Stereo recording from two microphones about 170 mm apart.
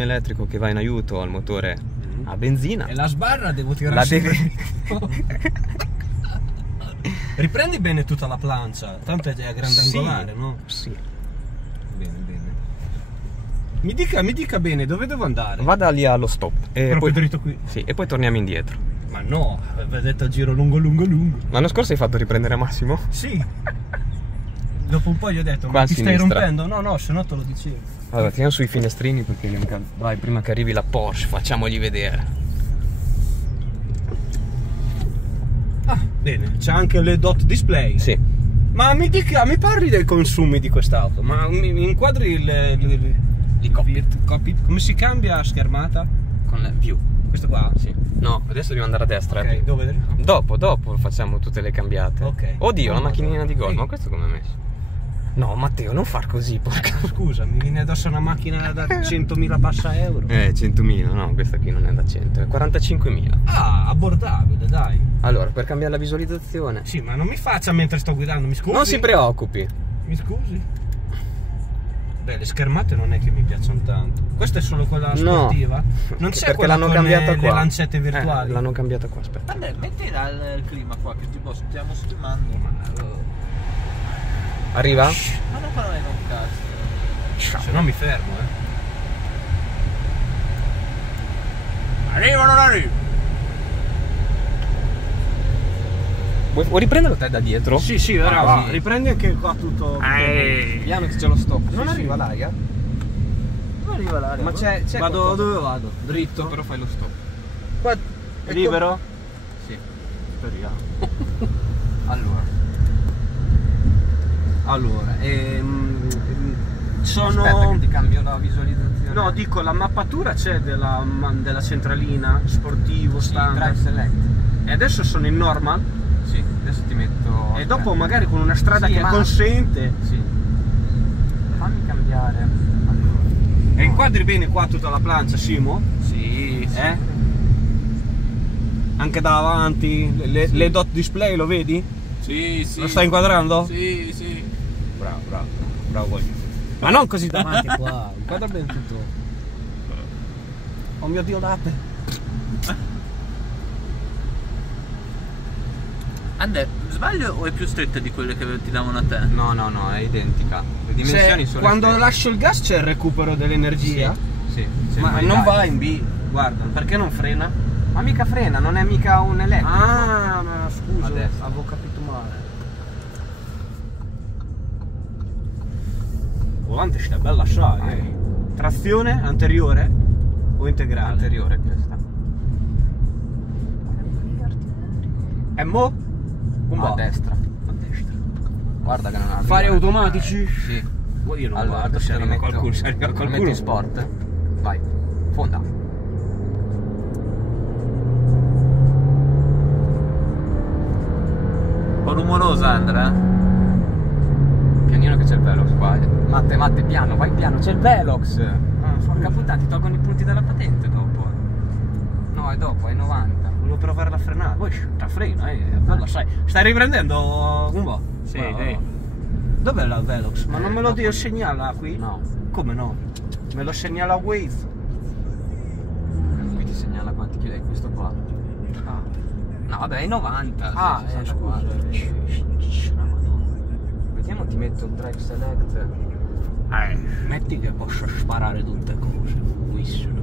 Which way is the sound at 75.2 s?
30° right (ahead or behind).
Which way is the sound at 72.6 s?
70° right (ahead or behind).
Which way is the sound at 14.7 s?
25° right (ahead or behind).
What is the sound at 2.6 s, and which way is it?
A man's voice, centre (ahead or behind).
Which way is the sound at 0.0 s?
Centre (ahead or behind).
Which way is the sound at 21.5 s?
Centre (ahead or behind).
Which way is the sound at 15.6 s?
20° left (ahead or behind).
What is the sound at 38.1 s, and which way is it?
Speech, 15° left (ahead or behind).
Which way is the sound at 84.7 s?
25° right (ahead or behind).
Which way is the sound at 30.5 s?
10° right (ahead or behind).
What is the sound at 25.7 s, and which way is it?
Speech, 5° right (ahead or behind).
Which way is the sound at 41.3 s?
90° right.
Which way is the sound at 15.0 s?
15° right (ahead or behind).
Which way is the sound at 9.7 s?
Centre (ahead or behind).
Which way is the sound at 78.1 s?
5° right (ahead or behind).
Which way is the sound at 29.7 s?
20° left (ahead or behind).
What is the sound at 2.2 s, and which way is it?
Speech, 10° left (ahead or behind).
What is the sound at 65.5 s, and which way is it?
Speech, 25° right (ahead or behind).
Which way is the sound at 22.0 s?
20° right (ahead or behind).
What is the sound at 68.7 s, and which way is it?
Speech, 25° right (ahead or behind).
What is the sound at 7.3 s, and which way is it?
Speech, 90° right.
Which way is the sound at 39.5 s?
90° right.